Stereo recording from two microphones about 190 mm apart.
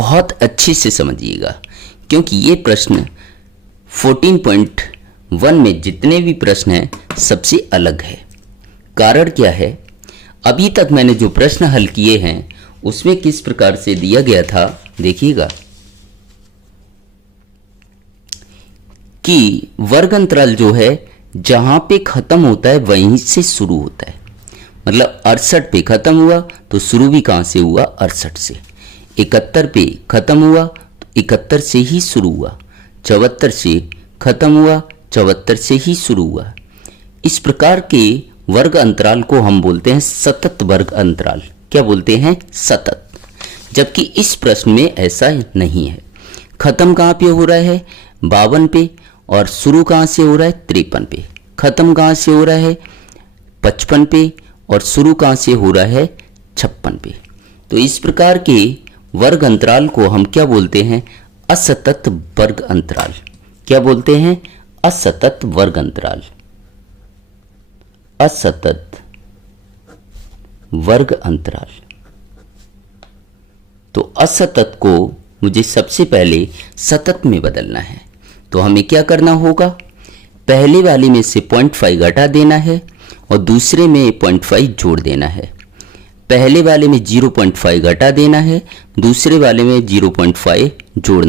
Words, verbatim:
बहुत अच्छे से समझिएगा, क्योंकि ये प्रश्न चौदह पॉइंट एक में जितने भी प्रश्न हैं सबसे अलग है। कारण क्या है, अभी तक मैंने जो प्रश्न हल किए हैं उसमें किस प्रकार से दिया गया था, देखिएगा कि वर्ग अंतराल जो है जहां पे खत्म होता है वहीं से शुरू होता है। मतलब अड़सठ पे खत्म हुआ तो शुरू भी कहां से हुआ, अड़सठ से। इकहत्तर पे खत्म हुआ तो इकहत्तर से ही शुरू हुआ। चौहत्तर से खत्म हुआ, चौहत्तर से ही शुरू हुआ। इस प्रकार के वर्ग अंतराल को हम बोलते हैं सतत वर्ग अंतराल। क्या बोलते हैं, सतत। जबकि इस प्रश्न में ऐसा नहीं है। खत्म कहाँ पे हो रहा है, बावन पे, और शुरू कहाँ से हो रहा है, तिरपन पे। खत्म कहाँ से हो रहा है, पचपन पे, और शुरू कहाँ से हो रहा है, छप्पन पे। तो इस प्रकार के वर्ग अंतराल को हम क्या बोलते हैं, असतत वर्ग अंतराल। क्या बोलते हैं, असतत वर्ग अंतराल। असतत वर्ग अंतराल। तो असतत को मुझे सबसे पहले सतत में बदलना है। तो हमें क्या करना होगा, पहले वाले में से पॉइंट फाइव घटा देना है और दूसरे में पॉइंट फाइव जोड़ देना है। पहले वाले में ज़ीरो पॉइंट फाइव घटा देना है, दूसरे वाले में ज़ीरो पॉइंट फाइव जोड़ना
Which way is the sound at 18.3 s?
50° right (ahead or behind).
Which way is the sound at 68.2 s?
35° right (ahead or behind).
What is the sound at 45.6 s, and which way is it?
A man's voice, 50° right (ahead or behind).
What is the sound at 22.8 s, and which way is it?
A man's voice, 50° right (ahead or behind).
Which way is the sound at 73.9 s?
40° right (ahead or behind).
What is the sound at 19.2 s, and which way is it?
Speech, 50° right (ahead or behind).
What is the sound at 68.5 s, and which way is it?
Burping, 35° right (ahead or behind).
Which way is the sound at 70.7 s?
35° right (ahead or behind).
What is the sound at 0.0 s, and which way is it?
Speech, 55° right (ahead or behind).